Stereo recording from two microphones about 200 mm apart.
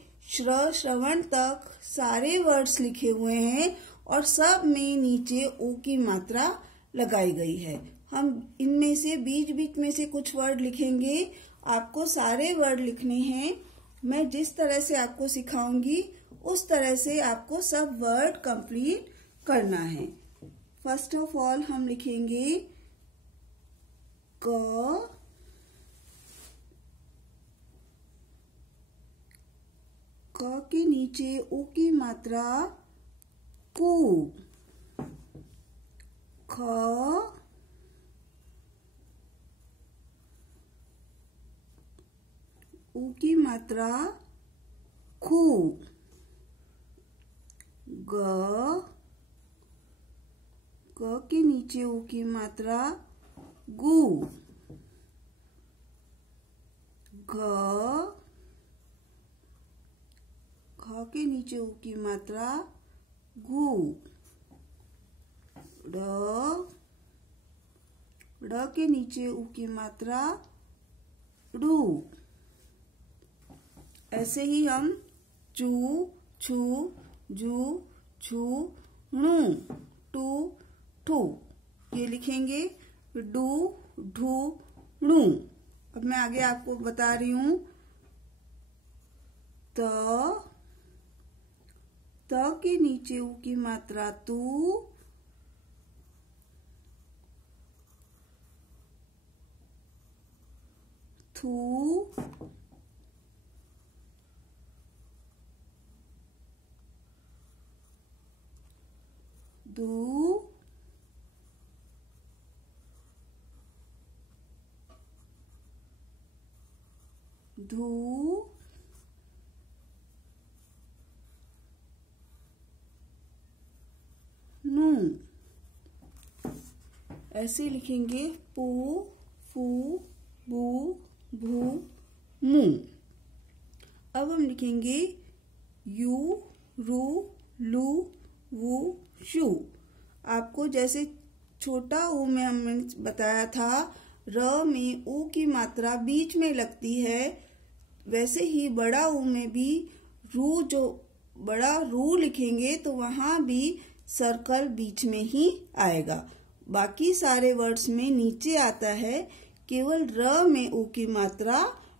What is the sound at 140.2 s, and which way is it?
Speech, 45° right (ahead or behind).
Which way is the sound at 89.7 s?
50° right (ahead or behind).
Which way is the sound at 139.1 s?
45° right (ahead or behind).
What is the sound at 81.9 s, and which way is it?
A woman's voice, 40° right (ahead or behind).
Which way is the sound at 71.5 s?
45° right (ahead or behind).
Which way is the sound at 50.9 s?
50° right (ahead or behind).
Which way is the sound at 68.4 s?
45° right (ahead or behind).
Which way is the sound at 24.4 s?
55° right (ahead or behind).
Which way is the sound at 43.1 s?
50° right (ahead or behind).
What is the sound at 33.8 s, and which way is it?
Speech, 50° right (ahead or behind).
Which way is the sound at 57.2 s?
55° right (ahead or behind).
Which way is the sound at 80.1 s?
40° right (ahead or behind).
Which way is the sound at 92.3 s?
50° right (ahead or behind).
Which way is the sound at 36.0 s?
55° right (ahead or behind).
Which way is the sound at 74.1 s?
45° right (ahead or behind).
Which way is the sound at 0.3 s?
35° right (ahead or behind).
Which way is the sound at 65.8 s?
45° right (ahead or behind).